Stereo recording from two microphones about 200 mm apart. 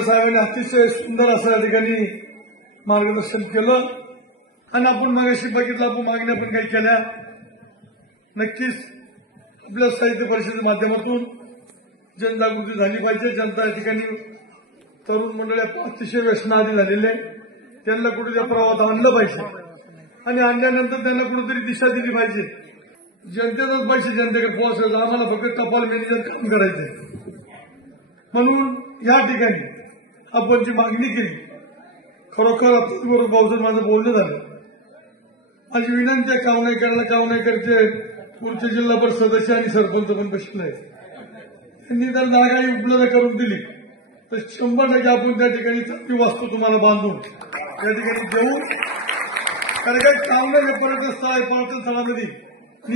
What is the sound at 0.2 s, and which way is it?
A man's voice, 45° left (ahead or behind).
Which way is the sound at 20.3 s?
55° left (ahead or behind).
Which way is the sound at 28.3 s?
60° left (ahead or behind).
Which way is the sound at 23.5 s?
55° left (ahead or behind).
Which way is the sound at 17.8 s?
55° left (ahead or behind).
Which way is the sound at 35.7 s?
55° left (ahead or behind).